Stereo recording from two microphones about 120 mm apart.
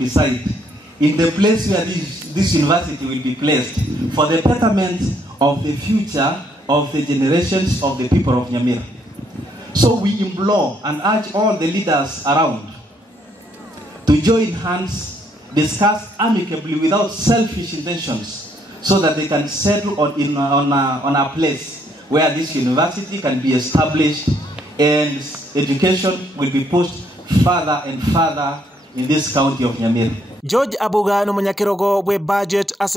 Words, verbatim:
Beside, in the place where this, this university will be placed for the betterment of the future of the generations of the people of Nyamira. So we implore and urge all the leaders around to join hands, discuss amicably without selfish intentions, so that they can settle on, in, on, a, on a place where this university can be established and education will be pushed further and further in this county of Nyamira. George Abuga no munyakirogo we budget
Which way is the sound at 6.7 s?
35° right (ahead or behind).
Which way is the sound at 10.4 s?
35° right (ahead or behind).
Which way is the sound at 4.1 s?
40° right (ahead or behind).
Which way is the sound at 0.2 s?
30° right (ahead or behind).